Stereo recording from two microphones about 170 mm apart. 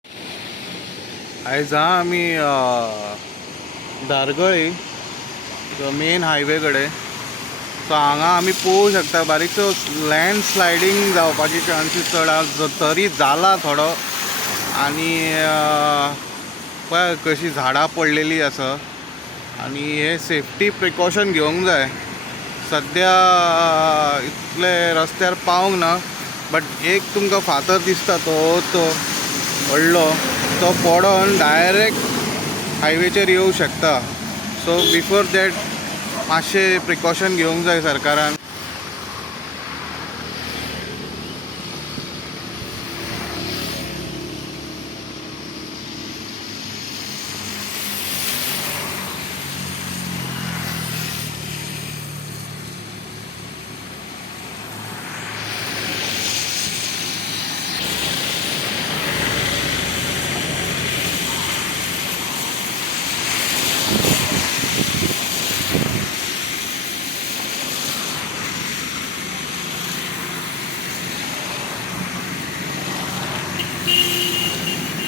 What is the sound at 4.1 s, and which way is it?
Speech, 20° left (ahead or behind).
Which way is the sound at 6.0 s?
15° left (ahead or behind).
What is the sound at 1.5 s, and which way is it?
Speech, 10° left (ahead or behind).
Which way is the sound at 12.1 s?
5° left (ahead or behind).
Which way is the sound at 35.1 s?
5° left (ahead or behind).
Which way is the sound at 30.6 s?
25° left (ahead or behind).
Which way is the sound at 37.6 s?
5° left (ahead or behind).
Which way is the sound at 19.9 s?
5° left (ahead or behind).